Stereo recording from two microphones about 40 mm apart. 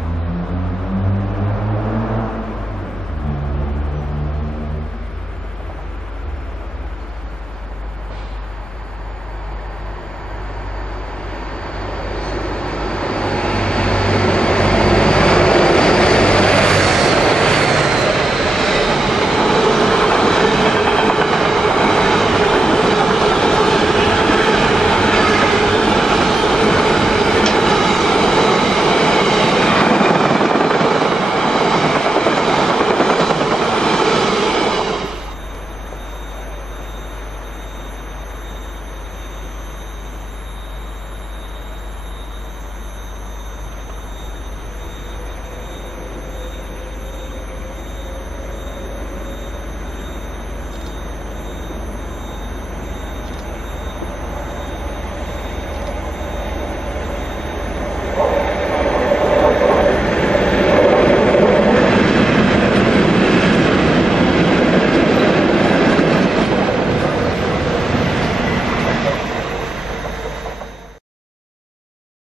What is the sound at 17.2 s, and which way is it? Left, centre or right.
Vehicle, centre.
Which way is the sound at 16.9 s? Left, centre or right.
Centre.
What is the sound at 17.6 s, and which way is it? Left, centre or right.
Vehicle, centre.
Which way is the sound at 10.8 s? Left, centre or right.
Left.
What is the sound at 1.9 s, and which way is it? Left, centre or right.
Vehicle, centre.